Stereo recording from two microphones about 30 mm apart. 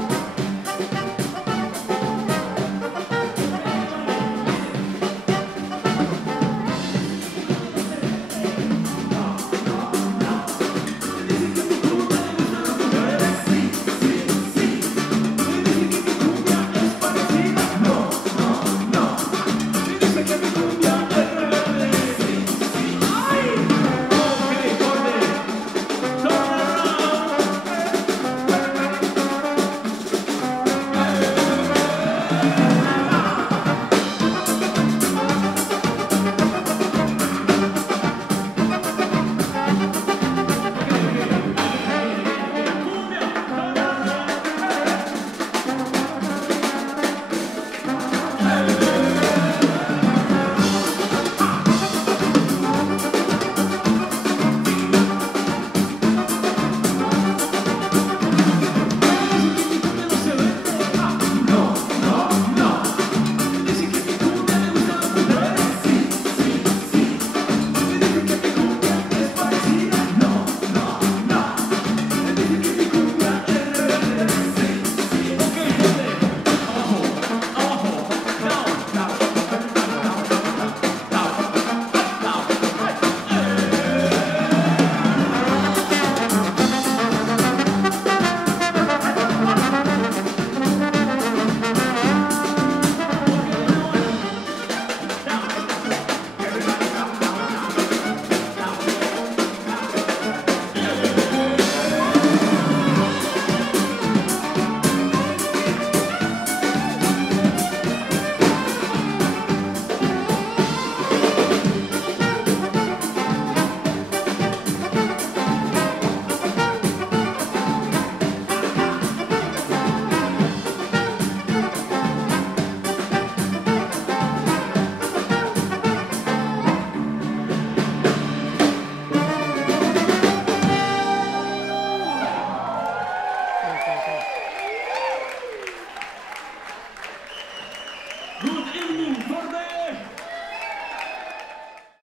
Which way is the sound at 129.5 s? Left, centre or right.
Right.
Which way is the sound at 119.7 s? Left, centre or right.
Right.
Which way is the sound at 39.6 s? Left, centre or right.
Right.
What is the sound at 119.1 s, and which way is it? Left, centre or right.
Music, centre.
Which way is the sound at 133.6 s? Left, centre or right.
Centre.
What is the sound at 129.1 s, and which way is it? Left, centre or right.
Music, centre.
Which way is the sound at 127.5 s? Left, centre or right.
Right.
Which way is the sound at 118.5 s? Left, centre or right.
Right.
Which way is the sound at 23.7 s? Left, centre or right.
Centre.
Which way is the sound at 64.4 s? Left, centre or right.
Centre.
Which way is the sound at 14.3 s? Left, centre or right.
Centre.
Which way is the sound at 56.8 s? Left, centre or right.
Centre.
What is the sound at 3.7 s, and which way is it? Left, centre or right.
Music, centre.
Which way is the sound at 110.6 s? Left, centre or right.
Right.